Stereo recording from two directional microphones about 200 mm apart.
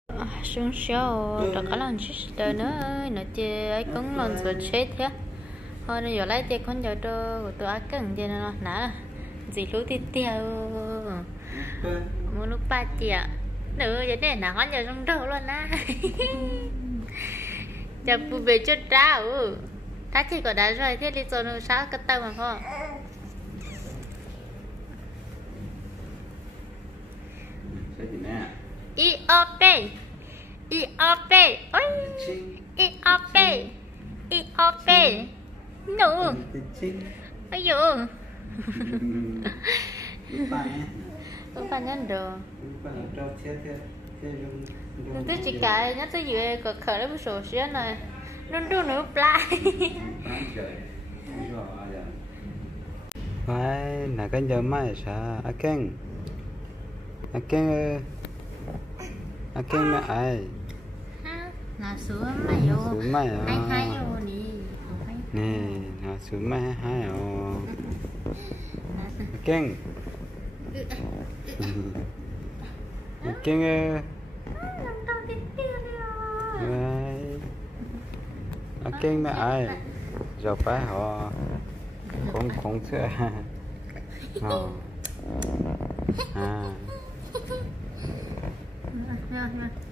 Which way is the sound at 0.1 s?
5° right (ahead or behind).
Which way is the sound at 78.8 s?
5° right (ahead or behind).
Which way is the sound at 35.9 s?
10° right (ahead or behind).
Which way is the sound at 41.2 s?
15° right (ahead or behind).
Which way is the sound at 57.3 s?
5° right (ahead or behind).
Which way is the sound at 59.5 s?
Centre (ahead or behind).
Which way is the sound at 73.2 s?
5° right (ahead or behind).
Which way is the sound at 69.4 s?
Centre (ahead or behind).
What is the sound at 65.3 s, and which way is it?
Speech, 5° right (ahead or behind).